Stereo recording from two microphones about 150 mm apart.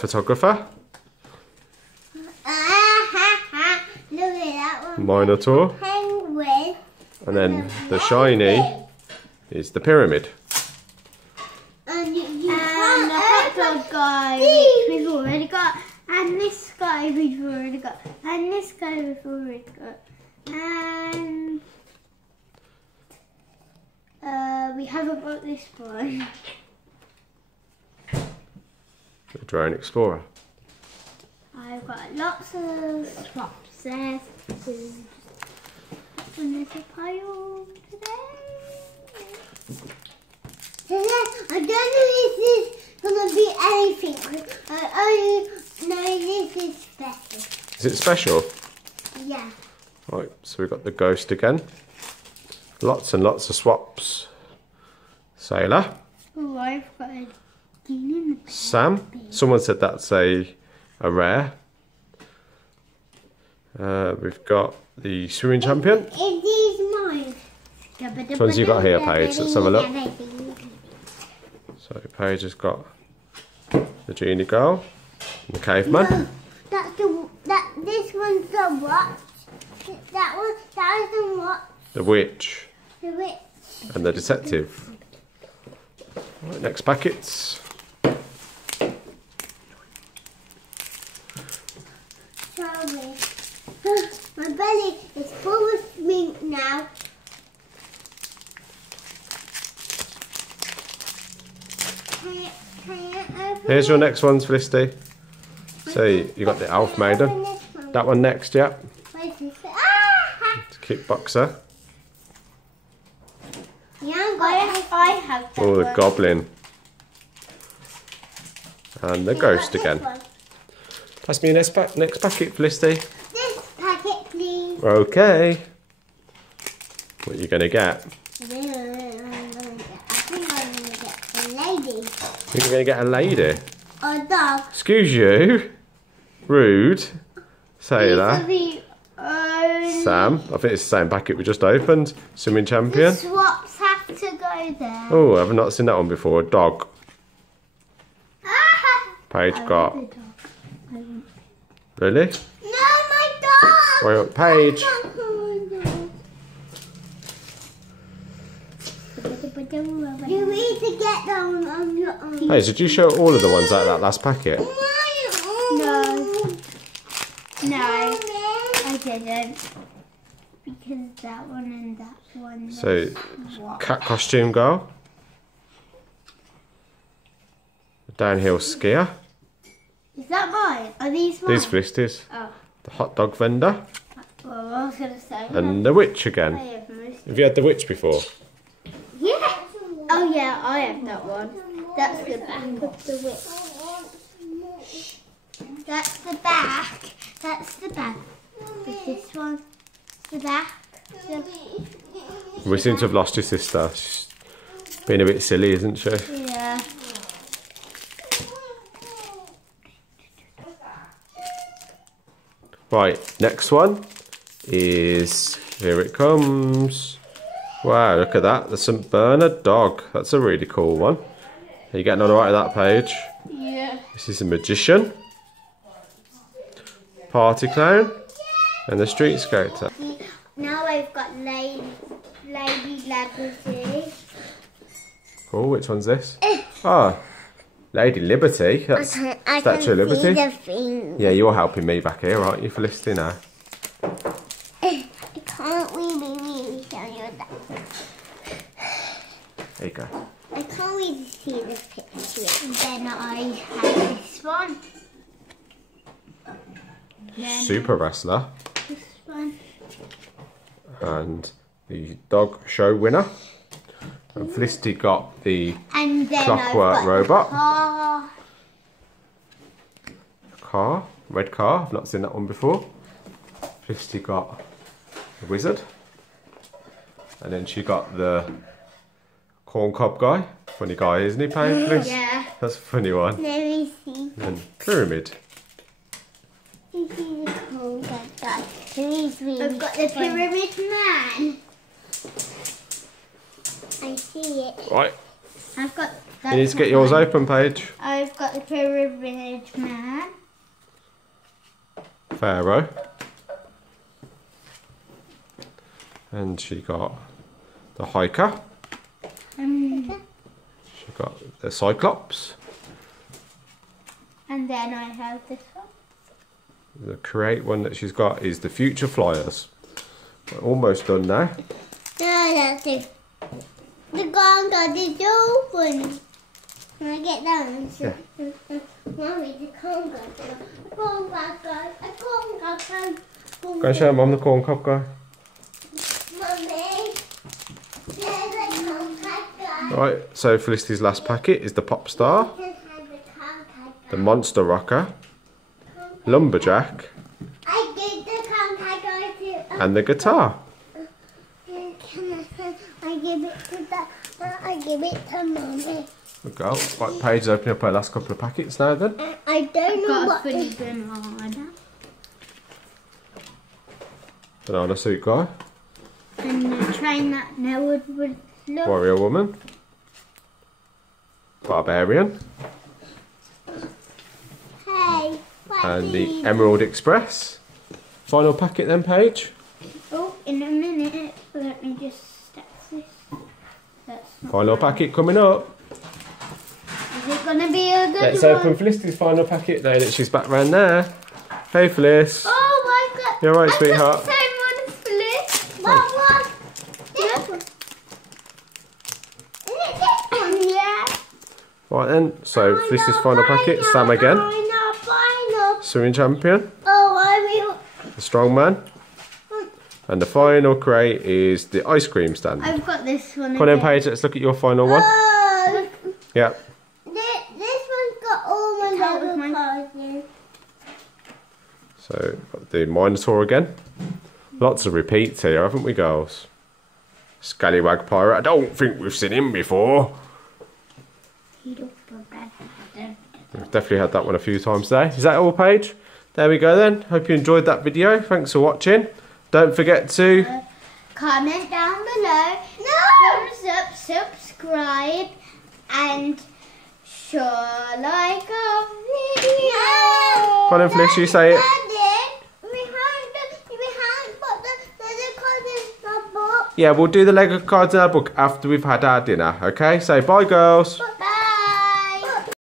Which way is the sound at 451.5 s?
20° right (ahead or behind).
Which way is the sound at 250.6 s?
45° left (ahead or behind).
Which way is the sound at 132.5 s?
5° right (ahead or behind).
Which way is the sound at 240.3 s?
10° right (ahead or behind).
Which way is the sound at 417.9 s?
20° right (ahead or behind).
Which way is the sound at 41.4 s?
20° right (ahead or behind).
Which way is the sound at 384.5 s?
35° left (ahead or behind).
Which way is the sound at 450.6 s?
Centre (ahead or behind).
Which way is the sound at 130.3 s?
10° right (ahead or behind).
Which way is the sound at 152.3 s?
25° right (ahead or behind).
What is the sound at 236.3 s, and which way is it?
Speech, 5° right (ahead or behind).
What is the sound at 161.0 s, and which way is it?
A child's voice, 15° right (ahead or behind).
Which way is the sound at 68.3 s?
30° left (ahead or behind).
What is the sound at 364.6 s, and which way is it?
Speech, 5° left (ahead or behind).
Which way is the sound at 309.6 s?
Centre (ahead or behind).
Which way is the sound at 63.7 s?
Centre (ahead or behind).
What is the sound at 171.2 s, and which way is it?
Speech, 10° left (ahead or behind).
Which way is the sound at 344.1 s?
Centre (ahead or behind).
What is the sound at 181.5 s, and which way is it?
Speech, 5° right (ahead or behind).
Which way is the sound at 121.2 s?
80° right.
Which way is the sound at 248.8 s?
25° left (ahead or behind).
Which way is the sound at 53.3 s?
20° right (ahead or behind).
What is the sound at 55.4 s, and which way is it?
Speech, centre (ahead or behind).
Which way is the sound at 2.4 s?
20° right (ahead or behind).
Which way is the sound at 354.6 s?
20° left (ahead or behind).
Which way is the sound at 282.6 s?
5° right (ahead or behind).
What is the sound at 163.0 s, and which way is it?
Speech, 20° left (ahead or behind).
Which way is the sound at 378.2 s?
40° left (ahead or behind).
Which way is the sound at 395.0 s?
Centre (ahead or behind).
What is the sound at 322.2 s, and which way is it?
Child singing, 40° left (ahead or behind).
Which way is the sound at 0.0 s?
Centre (ahead or behind).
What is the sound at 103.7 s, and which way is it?
Speech, centre (ahead or behind).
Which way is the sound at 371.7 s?
5° left (ahead or behind).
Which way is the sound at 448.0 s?
5° left (ahead or behind).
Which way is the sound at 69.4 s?
25° left (ahead or behind).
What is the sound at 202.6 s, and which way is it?
Speech, 5° right (ahead or behind).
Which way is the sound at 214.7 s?
20° right (ahead or behind).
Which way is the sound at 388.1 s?
80° right.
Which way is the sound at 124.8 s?
15° left (ahead or behind).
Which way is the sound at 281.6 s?
10° left (ahead or behind).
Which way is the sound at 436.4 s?
Centre (ahead or behind).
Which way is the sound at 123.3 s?
15° right (ahead or behind).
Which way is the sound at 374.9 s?
35° left (ahead or behind).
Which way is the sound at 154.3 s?
20° right (ahead or behind).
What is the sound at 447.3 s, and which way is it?
Female singing, 10° left (ahead or behind).